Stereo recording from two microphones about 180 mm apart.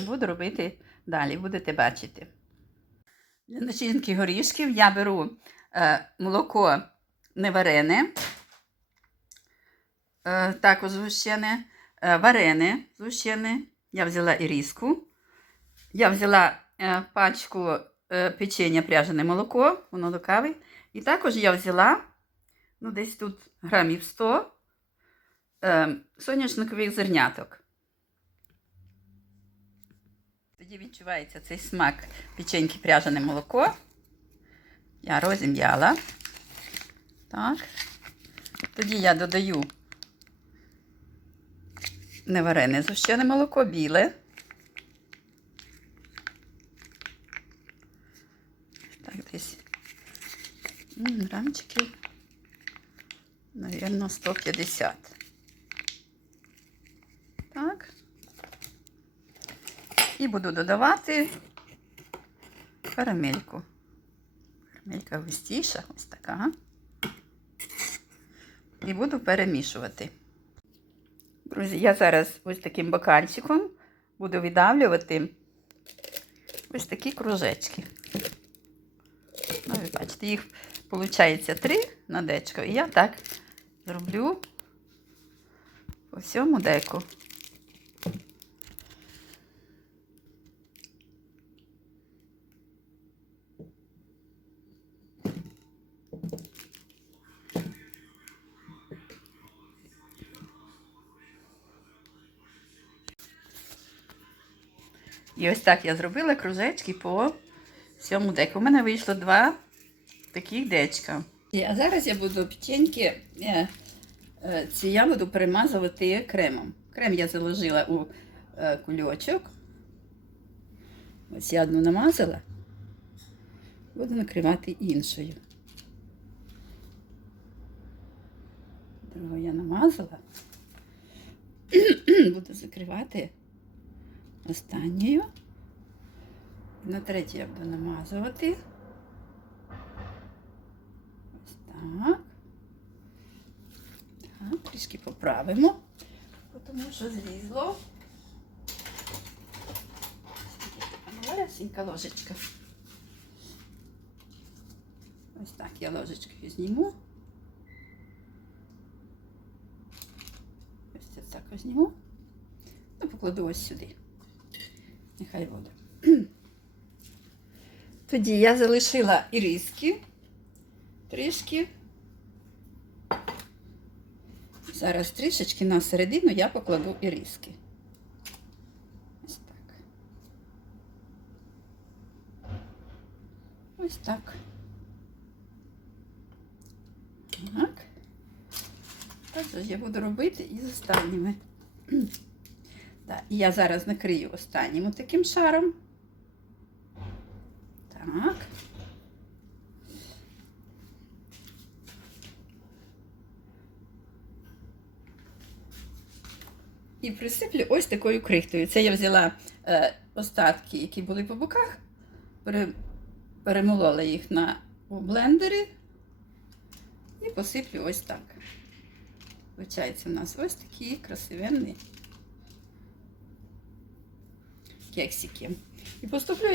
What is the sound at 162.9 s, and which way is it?
A woman's voice, 65° right (ahead or behind).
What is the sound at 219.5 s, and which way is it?
Speech, 65° right (ahead or behind).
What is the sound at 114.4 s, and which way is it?
Speech, 65° right (ahead or behind).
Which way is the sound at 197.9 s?
65° right (ahead or behind).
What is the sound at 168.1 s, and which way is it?
A woman's voice, 10° left (ahead or behind).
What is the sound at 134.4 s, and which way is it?
Speech, 55° right (ahead or behind).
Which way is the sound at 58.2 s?
45° left (ahead or behind).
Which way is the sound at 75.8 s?
45° left (ahead or behind).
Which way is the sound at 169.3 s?
40° right (ahead or behind).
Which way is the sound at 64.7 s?
10° left (ahead or behind).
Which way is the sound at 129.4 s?
65° right (ahead or behind).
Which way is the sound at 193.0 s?
65° right (ahead or behind).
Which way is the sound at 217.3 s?
65° right (ahead or behind).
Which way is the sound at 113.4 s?
50° right (ahead or behind).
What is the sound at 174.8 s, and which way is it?
Speech, 60° right (ahead or behind).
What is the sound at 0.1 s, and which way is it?
Speech, 5° right (ahead or behind).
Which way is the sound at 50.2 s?
40° left (ahead or behind).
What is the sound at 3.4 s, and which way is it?
Speech, 5° right (ahead or behind).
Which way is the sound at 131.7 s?
55° right (ahead or behind).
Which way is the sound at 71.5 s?
5° right (ahead or behind).